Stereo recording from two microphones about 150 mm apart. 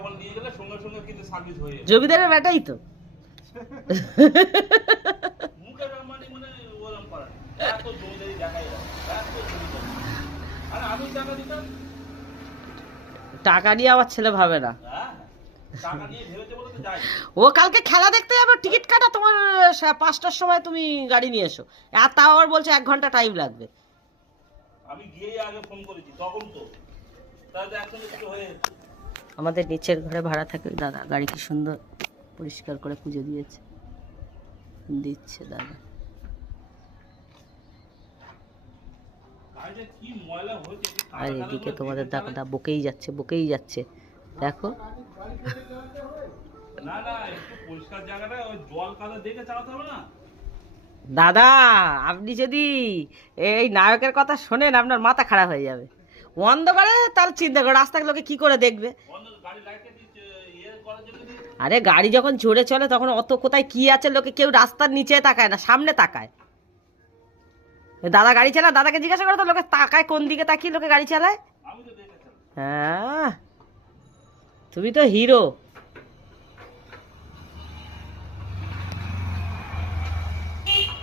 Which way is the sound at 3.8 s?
20° right (ahead or behind).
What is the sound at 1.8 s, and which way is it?
Speech, 25° right (ahead or behind).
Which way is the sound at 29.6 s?
Centre (ahead or behind).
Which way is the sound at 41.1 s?
5° right (ahead or behind).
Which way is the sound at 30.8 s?
30° right (ahead or behind).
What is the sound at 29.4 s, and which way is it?
Speech, 15° left (ahead or behind).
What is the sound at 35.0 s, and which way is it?
A woman's voice, 20° right (ahead or behind).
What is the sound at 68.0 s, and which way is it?
A woman's voice, 15° right (ahead or behind).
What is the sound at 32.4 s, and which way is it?
Speech, 15° right (ahead or behind).